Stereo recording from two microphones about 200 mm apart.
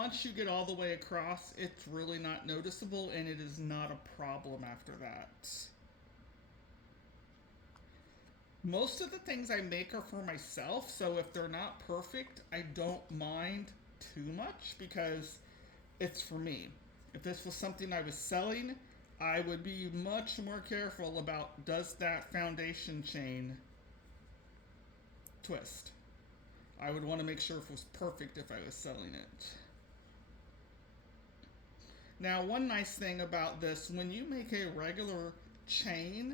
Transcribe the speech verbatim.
Once you get all the way across, it's really not noticeable, and it is not a problem after that. Most of the things I make are for myself, so if they're not perfect, I don't mind too much because it's for me. If this was something I was selling, I would be much more careful about, does that foundation chain twist? I would want to make sure it was perfect if I was selling it. Now, one nice thing about this, when you make a regular chain,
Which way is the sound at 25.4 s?
45° left (ahead or behind).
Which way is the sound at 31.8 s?
45° left (ahead or behind).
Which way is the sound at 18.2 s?
45° left (ahead or behind).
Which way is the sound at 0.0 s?
50° left (ahead or behind).